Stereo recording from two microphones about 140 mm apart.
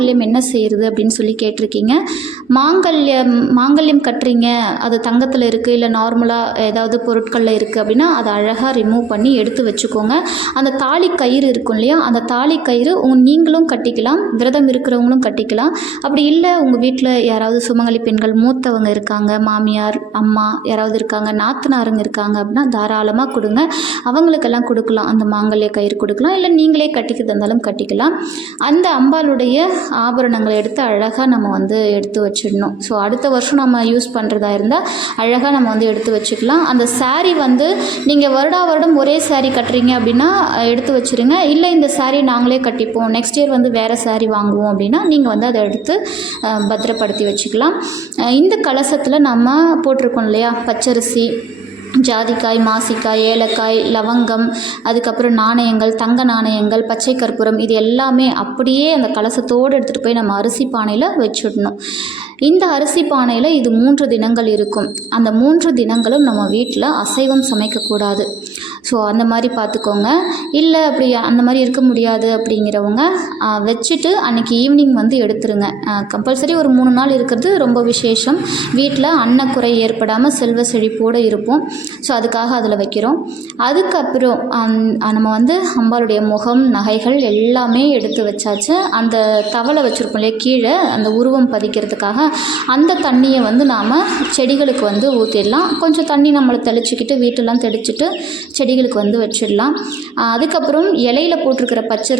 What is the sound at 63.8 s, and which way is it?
A woman's voice, 25° right (ahead or behind).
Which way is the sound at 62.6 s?
40° right (ahead or behind).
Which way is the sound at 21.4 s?
45° right (ahead or behind).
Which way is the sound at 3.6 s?
50° right (ahead or behind).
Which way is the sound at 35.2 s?
40° right (ahead or behind).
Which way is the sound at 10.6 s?
45° right (ahead or behind).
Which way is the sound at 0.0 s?
35° right (ahead or behind).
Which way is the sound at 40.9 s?
40° right (ahead or behind).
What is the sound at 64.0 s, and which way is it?
A woman's voice, 40° right (ahead or behind).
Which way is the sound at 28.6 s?
50° right (ahead or behind).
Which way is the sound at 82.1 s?
40° right (ahead or behind).